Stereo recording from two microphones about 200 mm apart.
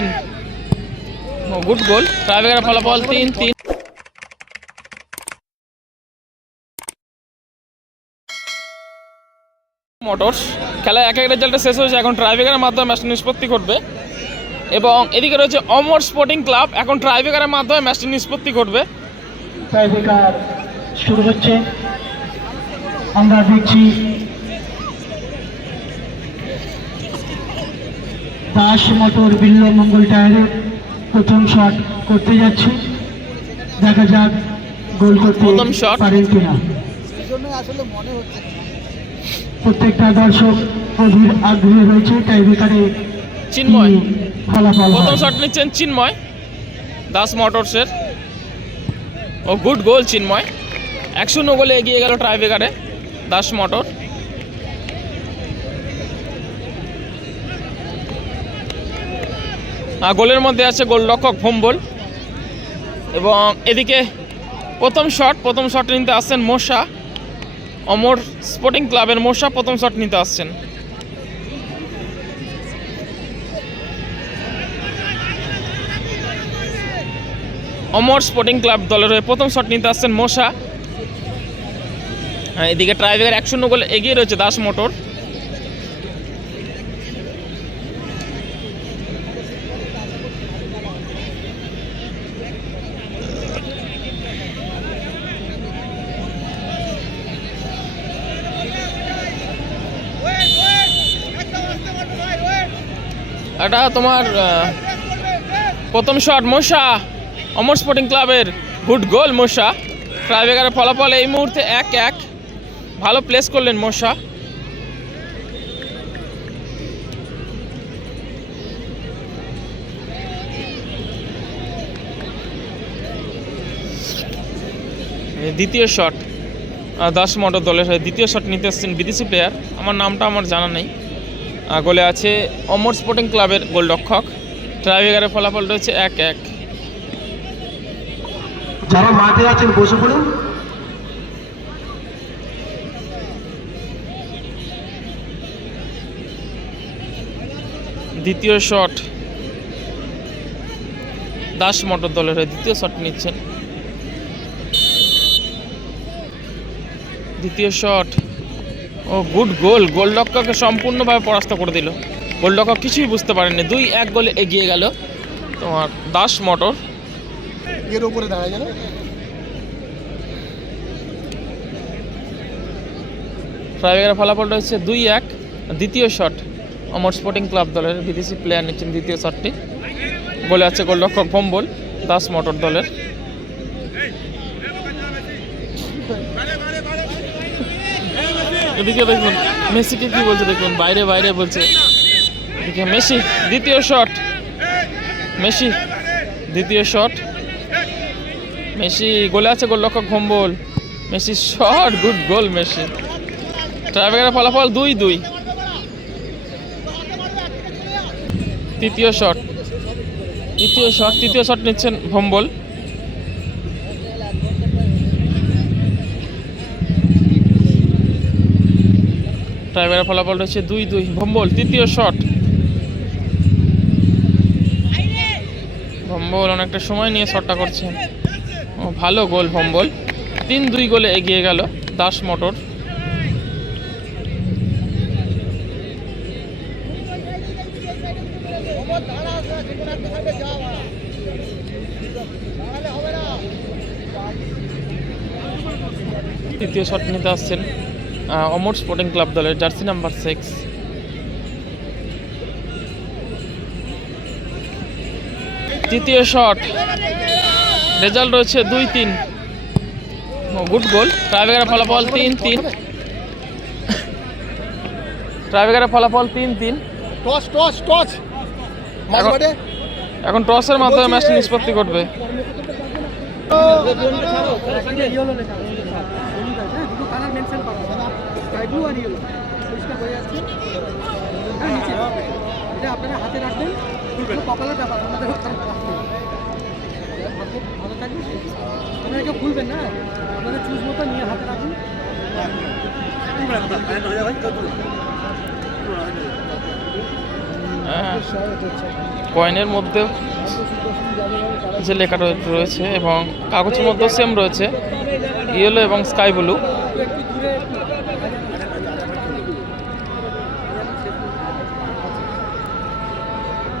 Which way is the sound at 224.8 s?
55° left (ahead or behind).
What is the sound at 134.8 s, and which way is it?
A man's voice, 5° right (ahead or behind).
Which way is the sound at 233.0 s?
50° right (ahead or behind).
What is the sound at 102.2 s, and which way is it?
Vehicle, 40° right (ahead or behind).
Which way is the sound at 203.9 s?
5° right (ahead or behind).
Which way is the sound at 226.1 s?
5° right (ahead or behind).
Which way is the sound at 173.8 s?
5° right (ahead or behind).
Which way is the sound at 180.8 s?
10° right (ahead or behind).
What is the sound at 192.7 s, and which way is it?
Speech, 5° right (ahead or behind).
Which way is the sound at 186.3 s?
50° right (ahead or behind).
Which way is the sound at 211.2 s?
5° right (ahead or behind).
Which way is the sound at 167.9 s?
Centre (ahead or behind).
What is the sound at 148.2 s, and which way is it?
A man's voice, centre (ahead or behind).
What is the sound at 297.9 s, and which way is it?
Speech, centre (ahead or behind).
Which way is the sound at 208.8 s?
5° right (ahead or behind).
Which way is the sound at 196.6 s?
10° right (ahead or behind).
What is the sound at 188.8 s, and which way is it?
Speech, 20° right (ahead or behind).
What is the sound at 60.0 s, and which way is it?
Speech, 5° right (ahead or behind).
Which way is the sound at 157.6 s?
5° right (ahead or behind).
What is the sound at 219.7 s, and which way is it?
Speech, 5° right (ahead or behind).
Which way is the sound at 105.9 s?
5° right (ahead or behind).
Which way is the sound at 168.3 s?
15° right (ahead or behind).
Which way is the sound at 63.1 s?
10° left (ahead or behind).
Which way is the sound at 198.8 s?
10° right (ahead or behind).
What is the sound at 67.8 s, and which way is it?
Speech, 5° right (ahead or behind).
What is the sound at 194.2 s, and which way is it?
Vehicle, 50° right (ahead or behind).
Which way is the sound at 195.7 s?
45° right (ahead or behind).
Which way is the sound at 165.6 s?
5° right (ahead or behind).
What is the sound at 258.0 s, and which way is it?
Speech, centre (ahead or behind).